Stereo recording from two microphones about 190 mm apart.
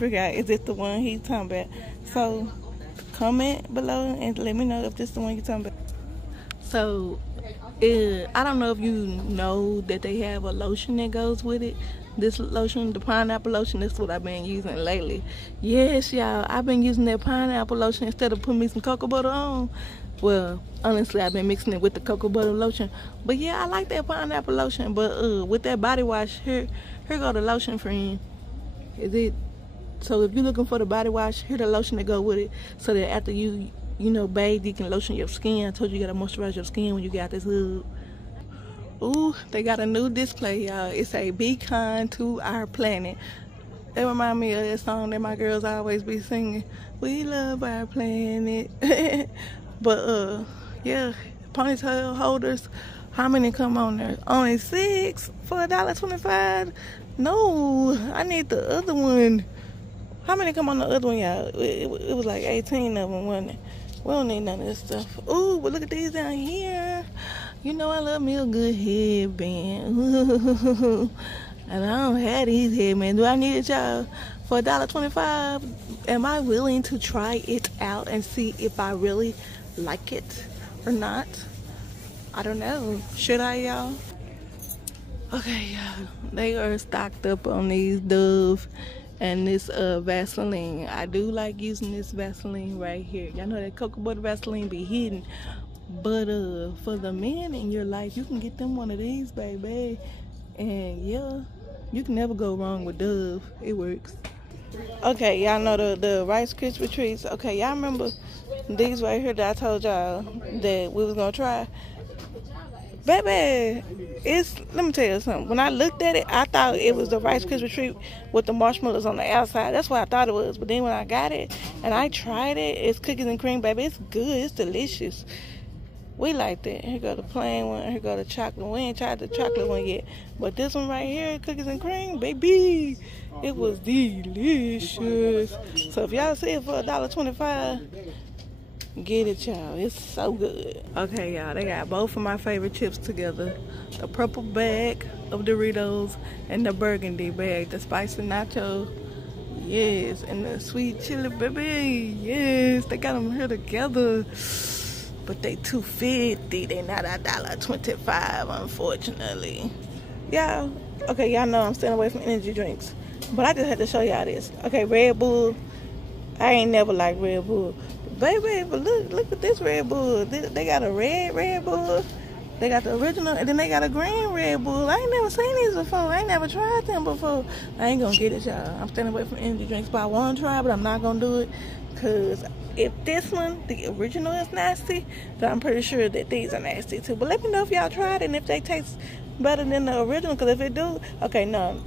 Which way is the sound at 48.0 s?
20° right (ahead or behind).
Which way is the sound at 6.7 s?
5° right (ahead or behind).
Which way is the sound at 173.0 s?
25° right (ahead or behind).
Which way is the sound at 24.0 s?
15° right (ahead or behind).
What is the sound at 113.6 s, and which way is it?
Speech, 10° right (ahead or behind).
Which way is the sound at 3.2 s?
10° right (ahead or behind).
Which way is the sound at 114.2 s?
Centre (ahead or behind).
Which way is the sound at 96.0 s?
5° left (ahead or behind).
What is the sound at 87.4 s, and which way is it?
Speech, 20° left (ahead or behind).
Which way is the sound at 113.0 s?
5° right (ahead or behind).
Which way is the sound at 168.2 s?
10° right (ahead or behind).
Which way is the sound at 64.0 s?
15° right (ahead or behind).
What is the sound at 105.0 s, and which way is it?
Speech, 10° right (ahead or behind).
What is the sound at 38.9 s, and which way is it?
Speech, 20° right (ahead or behind).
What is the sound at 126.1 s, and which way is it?
Speech, 5° right (ahead or behind).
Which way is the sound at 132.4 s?
10° right (ahead or behind).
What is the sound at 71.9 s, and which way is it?
Speech, 15° right (ahead or behind).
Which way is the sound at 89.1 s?
5° left (ahead or behind).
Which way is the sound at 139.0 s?
10° right (ahead or behind).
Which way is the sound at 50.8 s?
20° right (ahead or behind).